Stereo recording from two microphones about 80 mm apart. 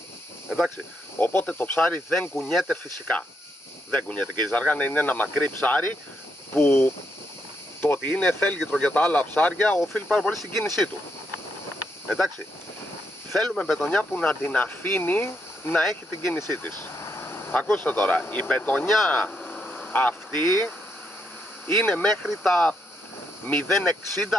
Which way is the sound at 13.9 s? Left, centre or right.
Centre.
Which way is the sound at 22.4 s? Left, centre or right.
Centre.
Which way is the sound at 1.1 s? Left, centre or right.
Left.